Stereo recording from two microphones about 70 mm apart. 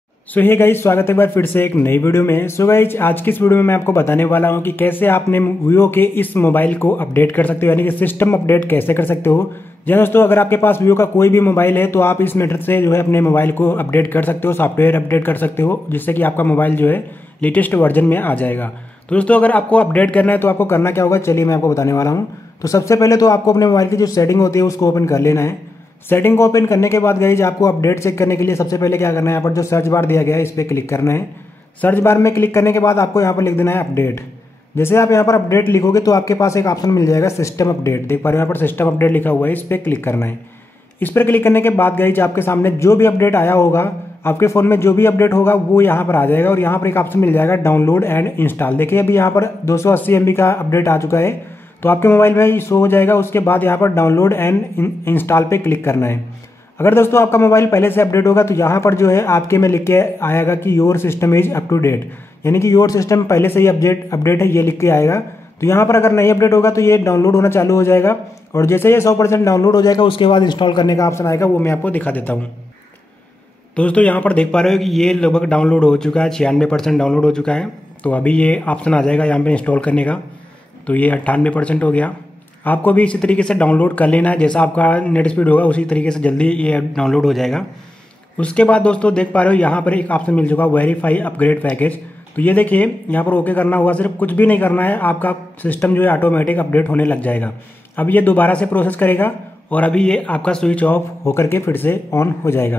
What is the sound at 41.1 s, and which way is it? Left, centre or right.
A man's voice, left.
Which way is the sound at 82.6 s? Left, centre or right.
Left.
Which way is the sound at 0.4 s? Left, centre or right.
Left.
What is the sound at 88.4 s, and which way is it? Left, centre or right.
A man's voice, centre.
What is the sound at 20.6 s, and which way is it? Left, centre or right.
A man's voice, left.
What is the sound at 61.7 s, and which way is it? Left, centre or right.
A man's voice, left.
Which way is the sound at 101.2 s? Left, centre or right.
Left.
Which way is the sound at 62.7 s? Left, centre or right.
Left.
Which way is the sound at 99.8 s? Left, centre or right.
Centre.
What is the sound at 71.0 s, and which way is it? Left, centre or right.
A man's voice, left.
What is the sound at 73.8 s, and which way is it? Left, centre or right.
A man's voice, centre.